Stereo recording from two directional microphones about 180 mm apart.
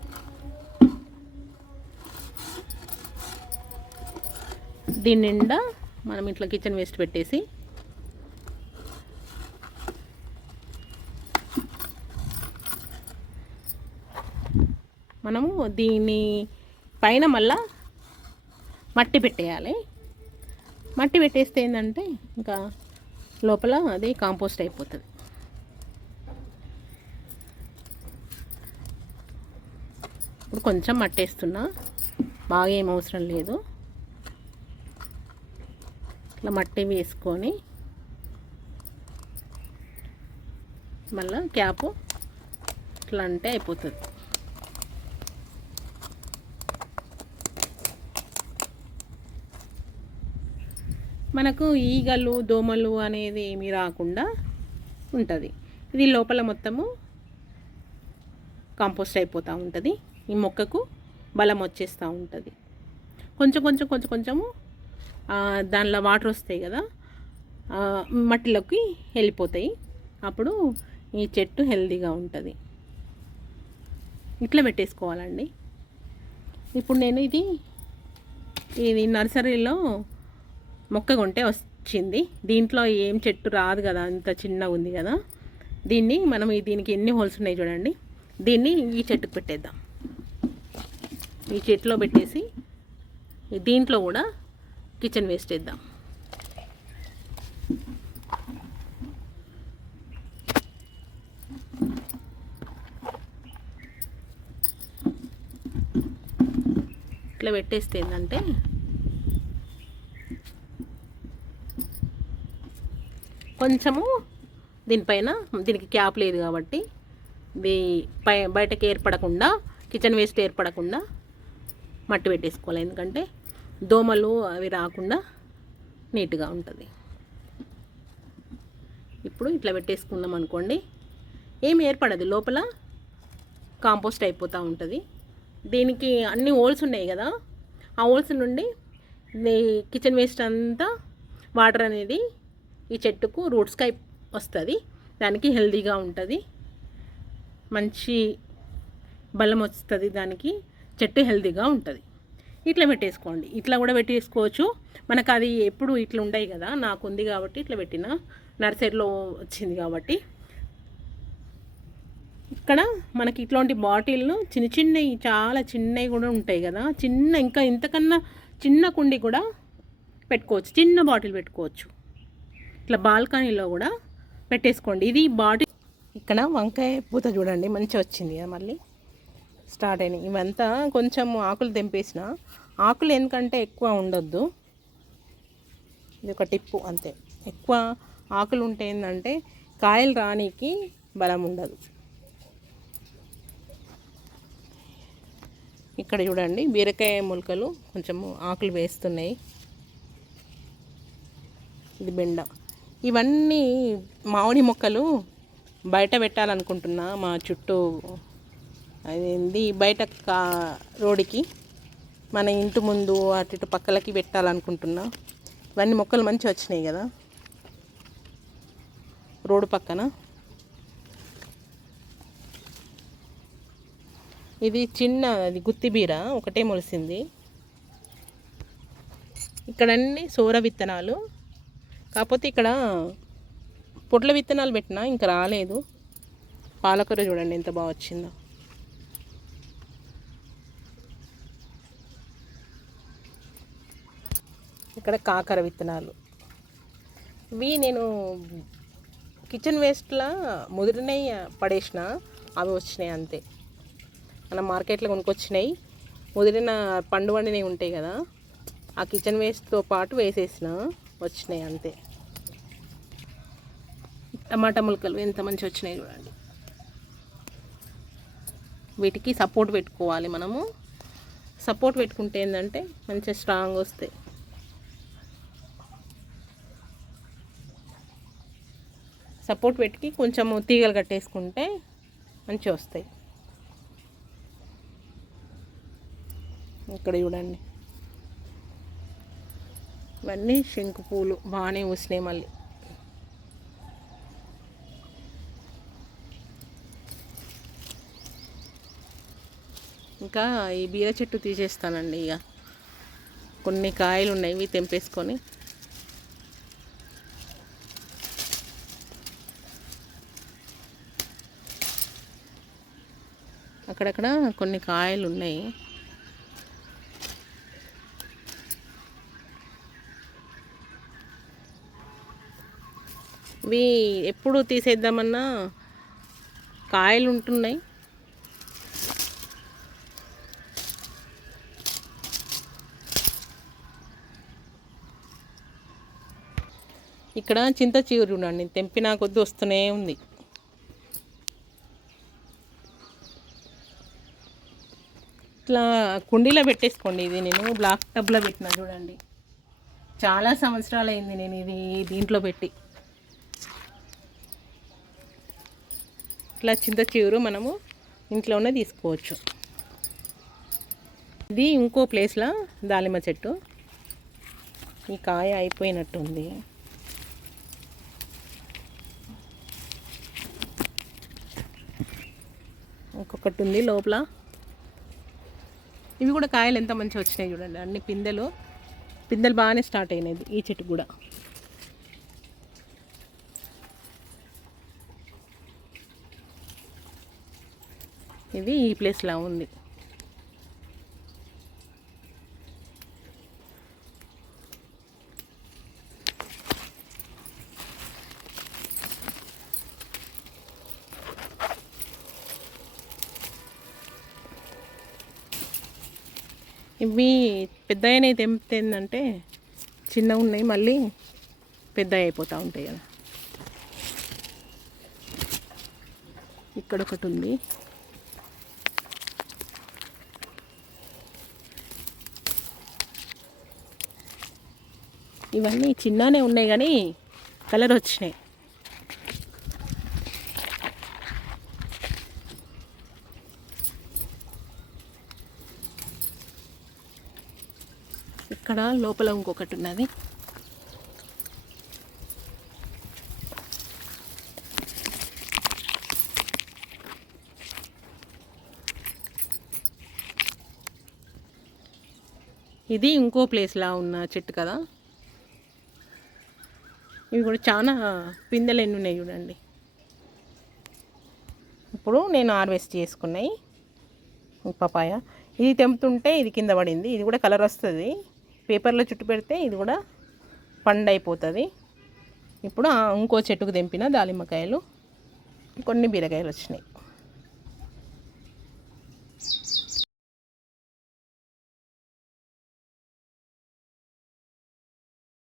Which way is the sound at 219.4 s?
5° left (ahead or behind).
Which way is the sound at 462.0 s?
5° right (ahead or behind).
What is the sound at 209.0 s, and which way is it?
Speech, 5° left (ahead or behind).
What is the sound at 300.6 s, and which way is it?
Speech, 10° right (ahead or behind).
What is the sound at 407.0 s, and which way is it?
Speech, centre (ahead or behind).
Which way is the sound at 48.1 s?
25° left (ahead or behind).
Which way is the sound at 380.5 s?
40° left (ahead or behind).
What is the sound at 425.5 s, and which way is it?
Speech, 30° left (ahead or behind).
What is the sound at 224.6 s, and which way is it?
Speech, centre (ahead or behind).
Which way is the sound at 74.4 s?
Centre (ahead or behind).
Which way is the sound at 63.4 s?
5° left (ahead or behind).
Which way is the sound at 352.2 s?
Centre (ahead or behind).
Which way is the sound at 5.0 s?
5° right (ahead or behind).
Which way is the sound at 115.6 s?
5° left (ahead or behind).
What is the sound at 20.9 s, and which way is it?
Speech, 10° right (ahead or behind).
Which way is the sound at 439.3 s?
5° right (ahead or behind).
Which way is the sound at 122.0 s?
Centre (ahead or behind).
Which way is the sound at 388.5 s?
15° left (ahead or behind).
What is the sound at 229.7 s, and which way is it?
Speech, 5° right (ahead or behind).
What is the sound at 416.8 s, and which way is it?
Speech, 15° left (ahead or behind).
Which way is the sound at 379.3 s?
20° left (ahead or behind).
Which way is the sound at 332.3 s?
25° left (ahead or behind).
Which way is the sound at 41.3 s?
5° right (ahead or behind).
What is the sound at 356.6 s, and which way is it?
Speech, 5° left (ahead or behind).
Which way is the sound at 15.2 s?
5° right (ahead or behind).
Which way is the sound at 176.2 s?
10° right (ahead or behind).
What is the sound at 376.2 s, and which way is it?
Speech, centre (ahead or behind).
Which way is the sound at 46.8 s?
25° left (ahead or behind).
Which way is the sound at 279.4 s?
5° right (ahead or behind).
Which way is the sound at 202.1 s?
10° left (ahead or behind).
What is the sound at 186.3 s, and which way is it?
Speech, 20° right (ahead or behind).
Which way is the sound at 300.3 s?
15° right (ahead or behind).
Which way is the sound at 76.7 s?
20° left (ahead or behind).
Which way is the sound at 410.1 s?
15° left (ahead or behind).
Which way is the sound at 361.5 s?
5° right (ahead or behind).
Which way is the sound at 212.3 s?
10° left (ahead or behind).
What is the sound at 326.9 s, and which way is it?
A woman's voice, 5° left (ahead or behind).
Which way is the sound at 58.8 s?
Centre (ahead or behind).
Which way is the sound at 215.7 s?
15° left (ahead or behind).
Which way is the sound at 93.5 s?
Centre (ahead or behind).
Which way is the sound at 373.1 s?
15° right (ahead or behind).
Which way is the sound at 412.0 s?
5° left (ahead or behind).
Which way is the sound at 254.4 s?
10° right (ahead or behind).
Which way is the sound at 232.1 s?
5° right (ahead or behind).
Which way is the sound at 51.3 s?
5° right (ahead or behind).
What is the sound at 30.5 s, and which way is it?
Speech, 5° right (ahead or behind).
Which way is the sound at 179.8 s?
15° right (ahead or behind).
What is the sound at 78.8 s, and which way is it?
A woman's voice, centre (ahead or behind).